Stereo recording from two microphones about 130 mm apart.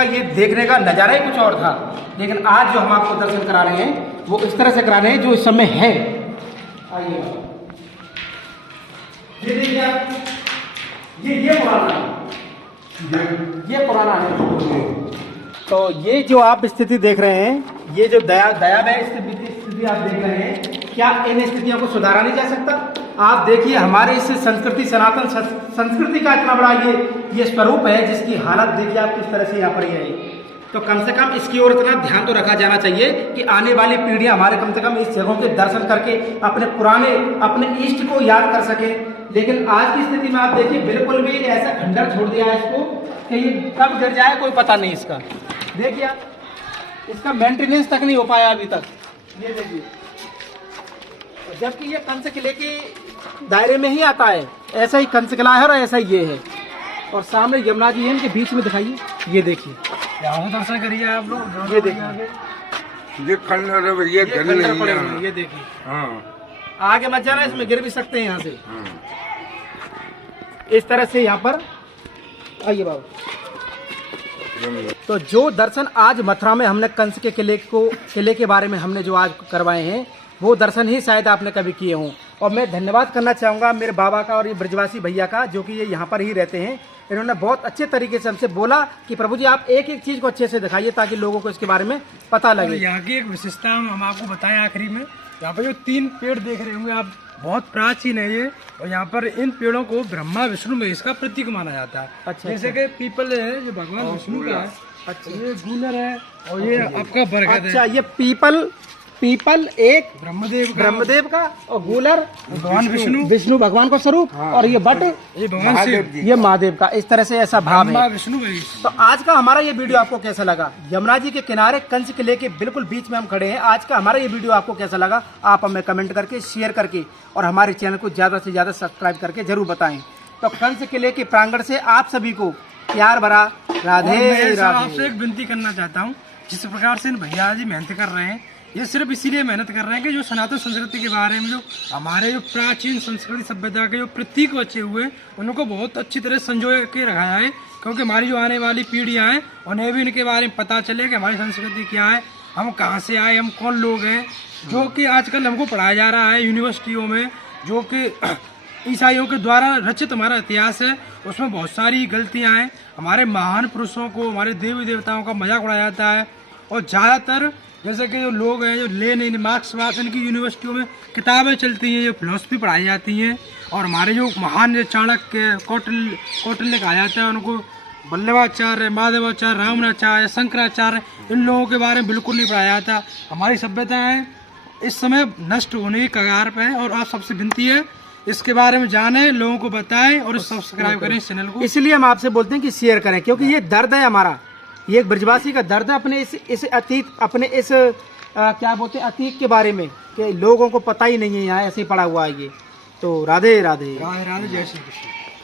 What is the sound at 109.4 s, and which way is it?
Speech, 90° right.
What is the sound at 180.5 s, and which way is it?
A man's voice, 35° left (ahead or behind).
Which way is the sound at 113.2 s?
90° right.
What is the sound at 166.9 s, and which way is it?
Speech, 50° left (ahead or behind).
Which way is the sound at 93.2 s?
90° left.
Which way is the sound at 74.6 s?
35° left (ahead or behind).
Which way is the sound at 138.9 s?
45° left (ahead or behind).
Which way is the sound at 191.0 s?
40° left (ahead or behind).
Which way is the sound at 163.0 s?
35° left (ahead or behind).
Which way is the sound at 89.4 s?
50° left (ahead or behind).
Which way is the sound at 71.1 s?
25° left (ahead or behind).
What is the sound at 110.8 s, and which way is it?
A man's voice, 35° right (ahead or behind).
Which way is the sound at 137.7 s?
25° left (ahead or behind).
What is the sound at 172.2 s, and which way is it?
A man's voice, 30° left (ahead or behind).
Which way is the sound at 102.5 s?
90° left.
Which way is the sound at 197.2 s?
20° left (ahead or behind).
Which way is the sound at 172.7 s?
45° left (ahead or behind).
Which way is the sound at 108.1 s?
35° right (ahead or behind).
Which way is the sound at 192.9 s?
25° left (ahead or behind).